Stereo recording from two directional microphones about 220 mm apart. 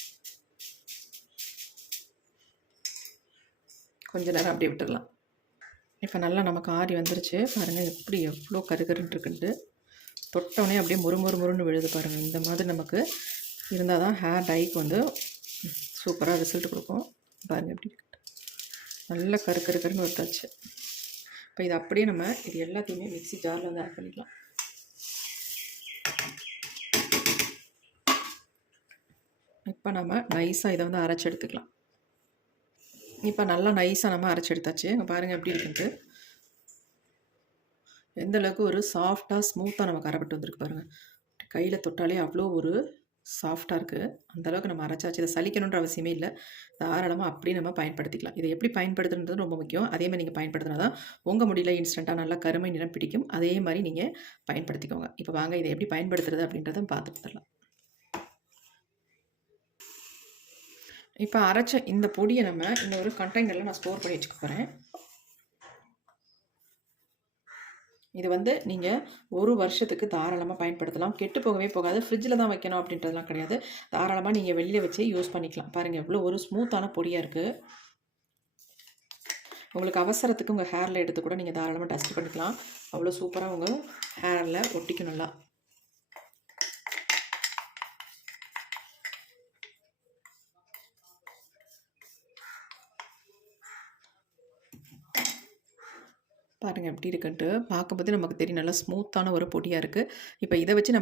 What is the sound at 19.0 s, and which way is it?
Speech, 40° right (ahead or behind).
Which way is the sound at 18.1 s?
35° right (ahead or behind).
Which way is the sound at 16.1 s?
40° right (ahead or behind).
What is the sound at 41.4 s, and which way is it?
Speech, 45° right (ahead or behind).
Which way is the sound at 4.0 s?
45° right (ahead or behind).